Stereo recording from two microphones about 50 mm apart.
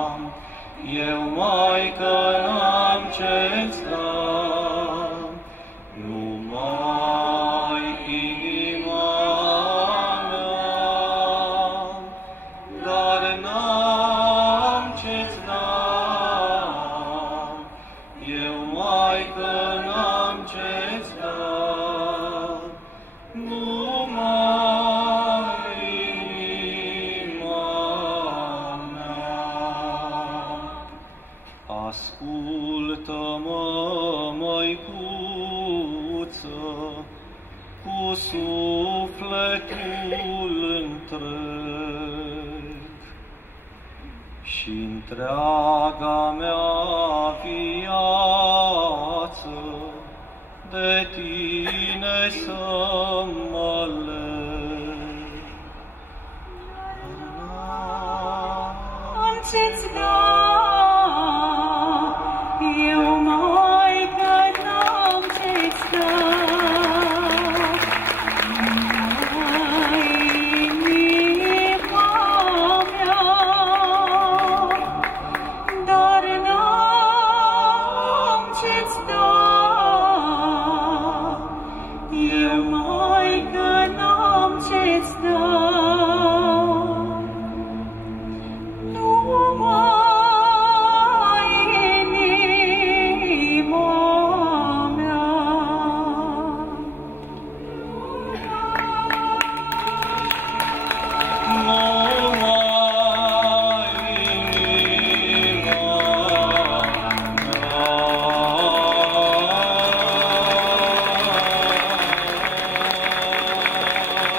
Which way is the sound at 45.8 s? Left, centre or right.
Left.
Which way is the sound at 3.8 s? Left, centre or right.
Left.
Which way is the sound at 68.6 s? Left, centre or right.
Left.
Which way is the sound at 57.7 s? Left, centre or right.
Left.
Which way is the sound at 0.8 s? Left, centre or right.
Left.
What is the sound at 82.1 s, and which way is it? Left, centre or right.
Mantra, left.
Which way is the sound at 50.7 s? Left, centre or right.
Left.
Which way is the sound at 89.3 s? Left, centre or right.
Left.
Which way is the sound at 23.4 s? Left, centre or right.
Left.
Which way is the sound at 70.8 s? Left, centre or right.
Left.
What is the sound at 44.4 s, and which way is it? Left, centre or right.
Mantra, left.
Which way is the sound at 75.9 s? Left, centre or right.
Left.